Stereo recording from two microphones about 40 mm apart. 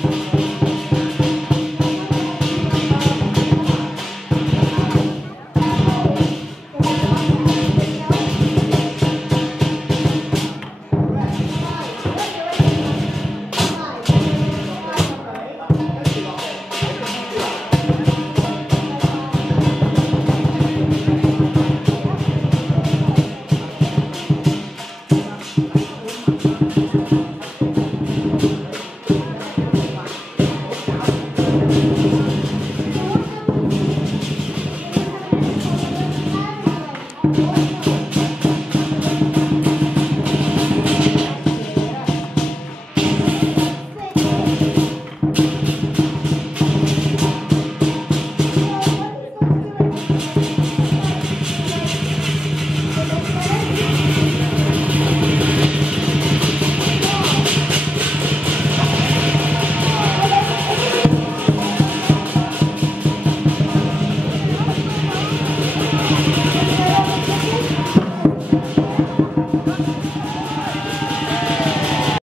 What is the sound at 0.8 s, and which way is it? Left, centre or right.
Music, centre.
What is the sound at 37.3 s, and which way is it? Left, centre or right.
Music, right.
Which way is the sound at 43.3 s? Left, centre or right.
Right.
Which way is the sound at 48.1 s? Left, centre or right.
Centre.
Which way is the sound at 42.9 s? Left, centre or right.
Right.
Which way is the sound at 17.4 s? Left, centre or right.
Centre.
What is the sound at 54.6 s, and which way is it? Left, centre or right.
Vehicle, right.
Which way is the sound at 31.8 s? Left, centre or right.
Right.